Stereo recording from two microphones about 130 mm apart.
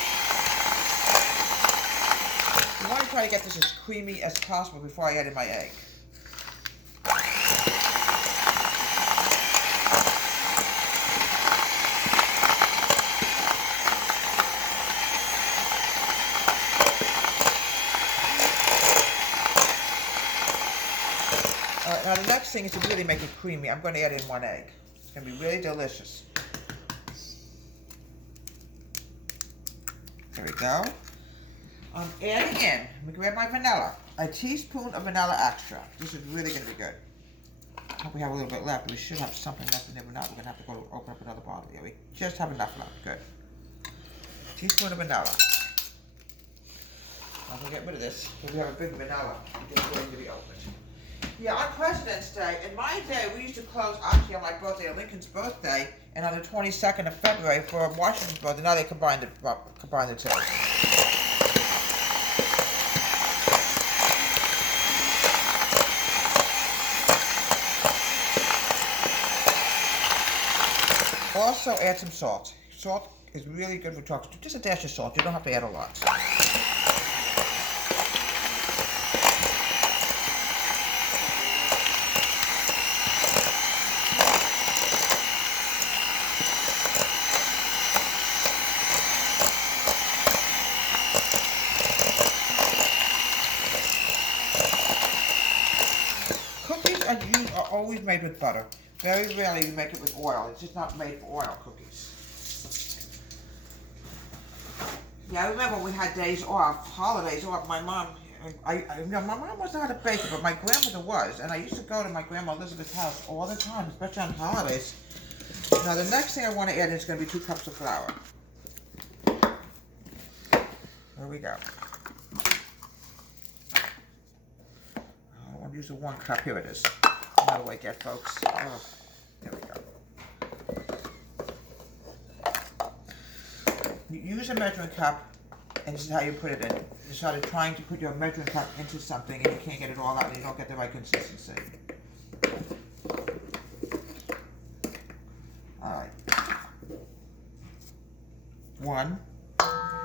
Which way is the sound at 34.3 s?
35° right (ahead or behind).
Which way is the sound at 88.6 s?
15° right (ahead or behind).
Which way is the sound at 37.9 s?
45° right (ahead or behind).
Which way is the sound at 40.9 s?
40° right (ahead or behind).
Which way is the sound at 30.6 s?
60° right (ahead or behind).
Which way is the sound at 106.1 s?
5° left (ahead or behind).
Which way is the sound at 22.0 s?
55° right (ahead or behind).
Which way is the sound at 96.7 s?
55° right (ahead or behind).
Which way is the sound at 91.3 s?
25° right (ahead or behind).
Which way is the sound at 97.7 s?
70° right (ahead or behind).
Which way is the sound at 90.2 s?
15° right (ahead or behind).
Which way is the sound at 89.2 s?
25° right (ahead or behind).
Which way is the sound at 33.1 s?
55° right (ahead or behind).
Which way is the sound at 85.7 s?
10° right (ahead or behind).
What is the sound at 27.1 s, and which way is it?
Music, 30° right (ahead or behind).